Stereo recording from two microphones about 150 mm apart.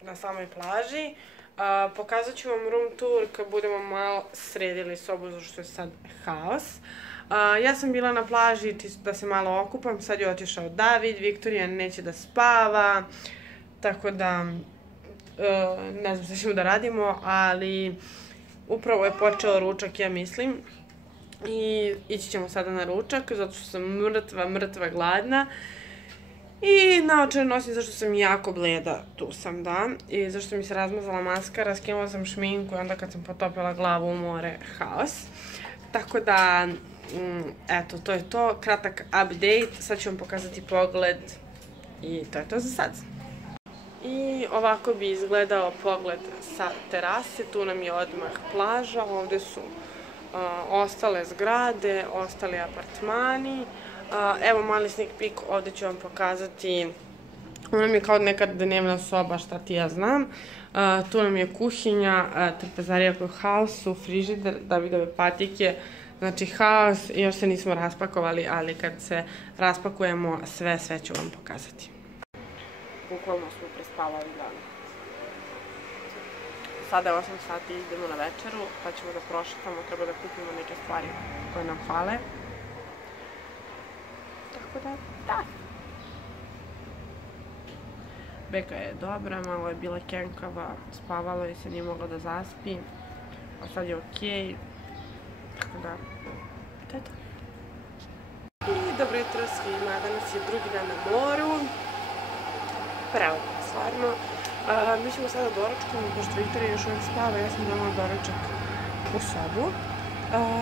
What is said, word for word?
na samoj plaži. Uh, pokazat ću vam room tour kad budemo malo sredili sobu, zato što je sad haos. Uh, ja sam bila na plaži da se malo okupam, sad je otišao David, Viktorija neće da spava, tako da uh, ne znam šta ćemo da radimo, ali upravo je počeo ručak, ja mislim. I ići ćemo sada na ručak, zato što sam mrtva, mrtva gladna. I naočare nosim zašto sam jako bleda, tu sam, da. I zašto mi se razmazala maskara, skinula sam šminku i onda kad sam potopila glavu u more, haos. Tako da, mm, eto, to je to, kratak update, sad ću vam pokazati pogled i to je to za sad. I ovako bi izgledao pogled sa terase, tu nam je odmah plaža, ovdje su uh, ostale zgrade, ostali apartmani. Uh, evo mali sneak peek, ovdje ću vam pokazati, ovo nam je kao neka dnevna soba, šta ti ja znam. Uh, tu nam je kuhinja, uh, trpezarija koja je u haosu, frižider, Davidove patike, znači haos, još se nismo raspakovali, ali kad se raspakujemo sve, sve ću vam pokazati. Bukvalno smo prespavali dan. Sada je osam sati, idemo na večeru, pa ćemo da prošetamo, treba da kupimo neke stvari koje nam fale. Tako da, da. Beka je dobra, malo je bila kenkava, spavala i se nije mogla da zaspi. A sad je okej. Tako da, to je to. I dobro jutro svima, danas je drugi dan na moru. Prelepo, stvarno. Uh, mi ćemo sada doručkom, pošto Viktorija još uvijek spava, ja sam donala doručak u sobu. Uh,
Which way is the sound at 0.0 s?
5° right (ahead or behind).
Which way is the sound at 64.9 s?
15° right (ahead or behind).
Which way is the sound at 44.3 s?
5° right (ahead or behind).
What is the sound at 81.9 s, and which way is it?
Speech, 15° left (ahead or behind).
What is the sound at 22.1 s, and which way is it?
A woman's voice, 5° right (ahead or behind).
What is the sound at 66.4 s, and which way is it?
A woman's voice, centre (ahead or behind).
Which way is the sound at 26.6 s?
5° right (ahead or behind).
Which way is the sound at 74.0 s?
20° left (ahead or behind).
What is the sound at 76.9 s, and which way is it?
A woman's voice, centre (ahead or behind).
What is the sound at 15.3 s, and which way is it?
Speech, 15° right (ahead or behind).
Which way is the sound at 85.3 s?
10° left (ahead or behind).